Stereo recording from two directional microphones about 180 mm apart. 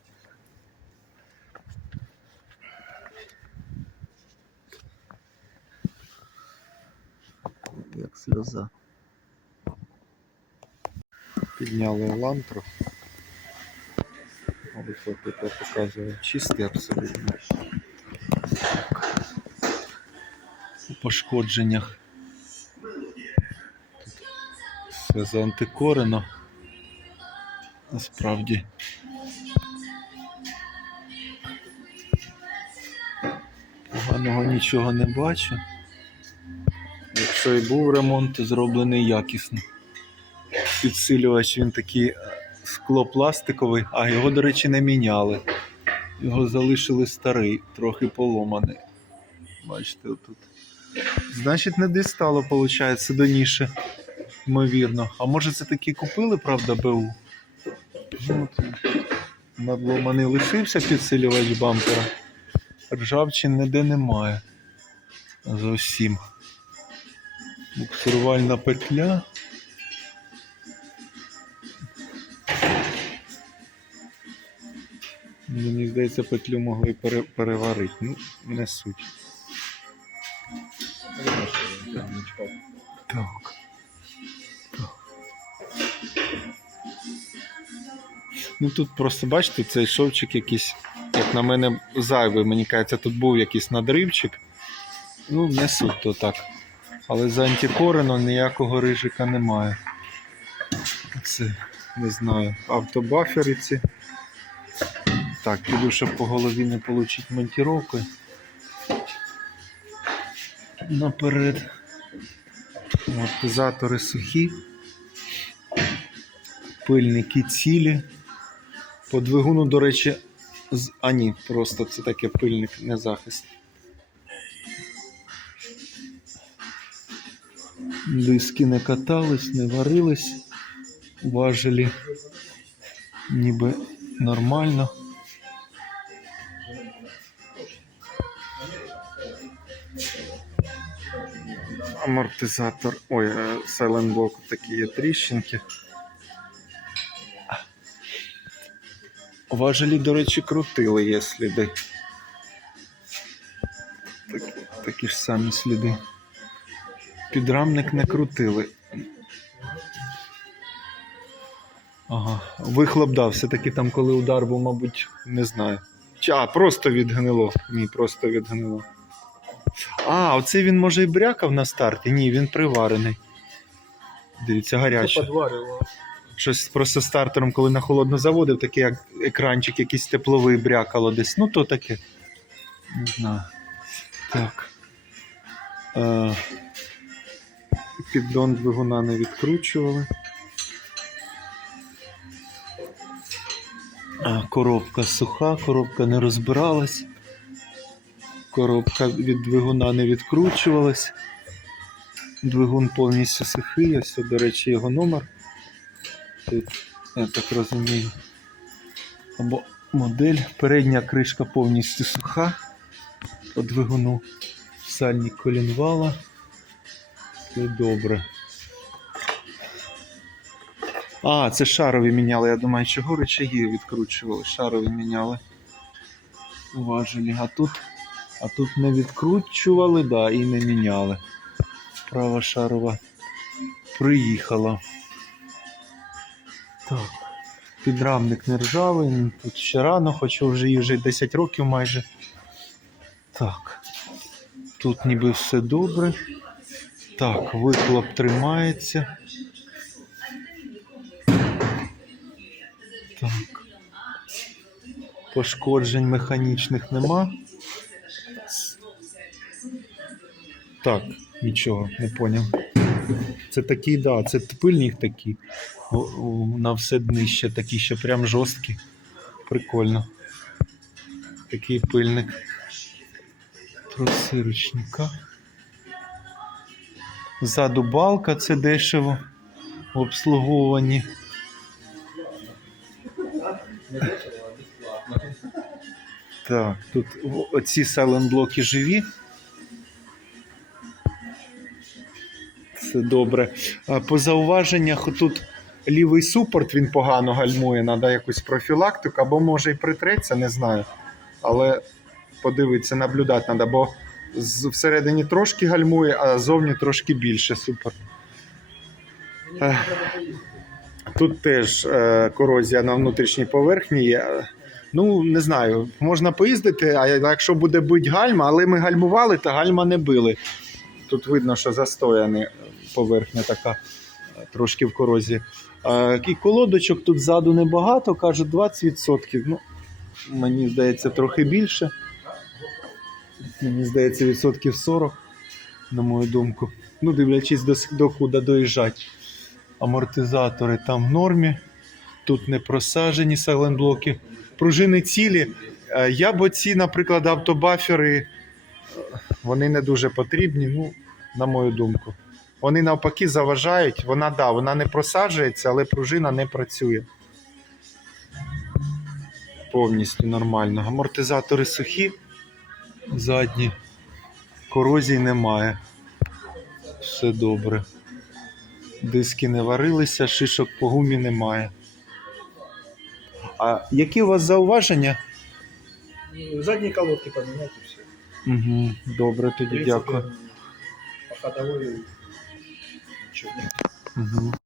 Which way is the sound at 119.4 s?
30° left (ahead or behind).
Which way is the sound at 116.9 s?
30° left (ahead or behind).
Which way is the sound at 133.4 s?
35° left (ahead or behind).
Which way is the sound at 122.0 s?
30° left (ahead or behind).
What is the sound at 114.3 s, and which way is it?
Speech, 25° right (ahead or behind).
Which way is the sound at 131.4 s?
50° left (ahead or behind).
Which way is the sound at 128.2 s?
35° left (ahead or behind).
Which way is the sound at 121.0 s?
50° left (ahead or behind).